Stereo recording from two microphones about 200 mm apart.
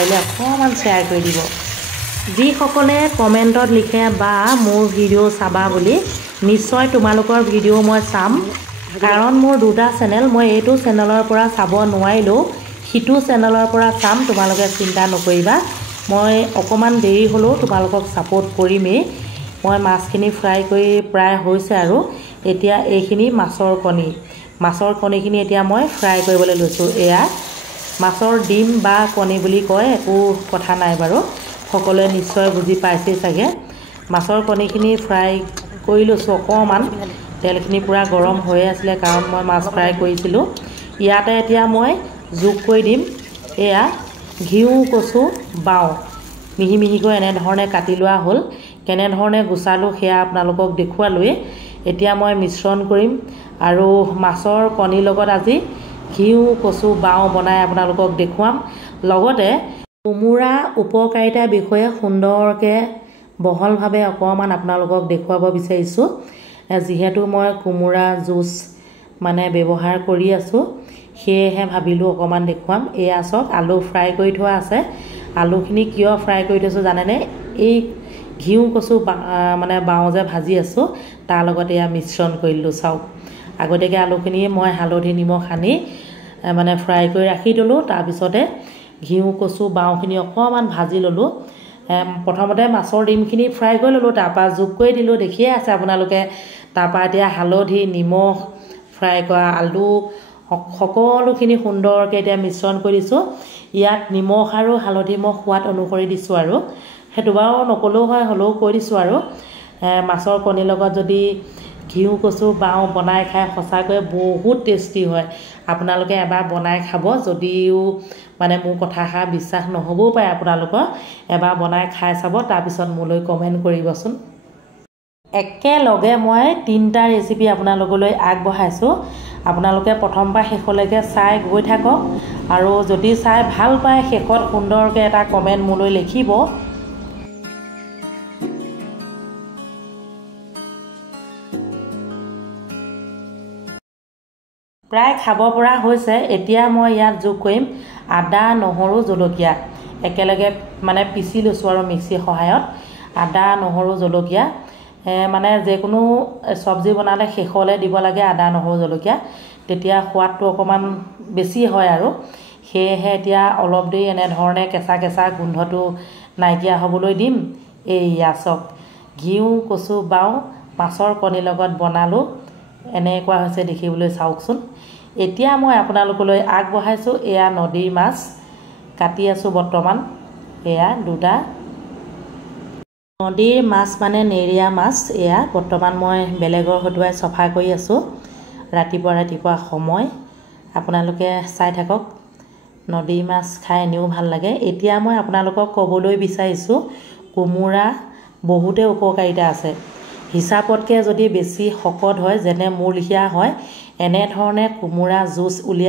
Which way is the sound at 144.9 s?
65° right (ahead or behind).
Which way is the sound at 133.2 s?
65° right (ahead or behind).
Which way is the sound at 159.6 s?
70° right (ahead or behind).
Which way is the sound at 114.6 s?
15° right (ahead or behind).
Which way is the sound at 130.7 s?
65° right (ahead or behind).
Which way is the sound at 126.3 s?
70° right (ahead or behind).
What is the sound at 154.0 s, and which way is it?
Speech, 65° right (ahead or behind).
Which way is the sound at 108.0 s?
10° right (ahead or behind).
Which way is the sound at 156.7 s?
70° right (ahead or behind).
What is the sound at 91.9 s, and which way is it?
Speech, 10° right (ahead or behind).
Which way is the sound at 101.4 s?
10° right (ahead or behind).